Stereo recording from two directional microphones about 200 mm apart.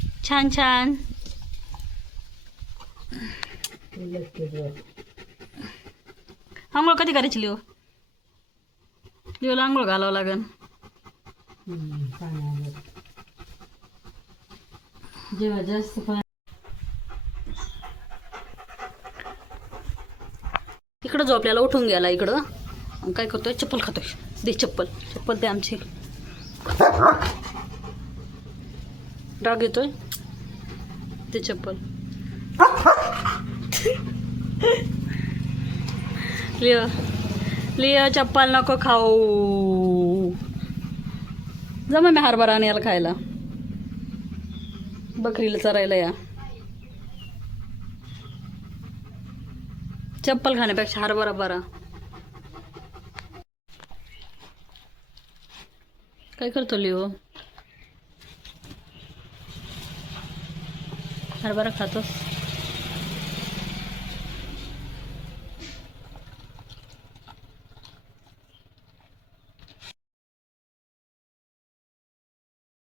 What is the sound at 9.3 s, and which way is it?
Speech, 5° left (ahead or behind).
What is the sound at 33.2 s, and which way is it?
Dog, 5° right (ahead or behind).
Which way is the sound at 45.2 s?
10° right (ahead or behind).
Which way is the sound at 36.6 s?
5° right (ahead or behind).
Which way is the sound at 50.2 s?
5° right (ahead or behind).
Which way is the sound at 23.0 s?
Centre (ahead or behind).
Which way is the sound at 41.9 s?
10° right (ahead or behind).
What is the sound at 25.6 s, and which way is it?
Speech, 5° right (ahead or behind).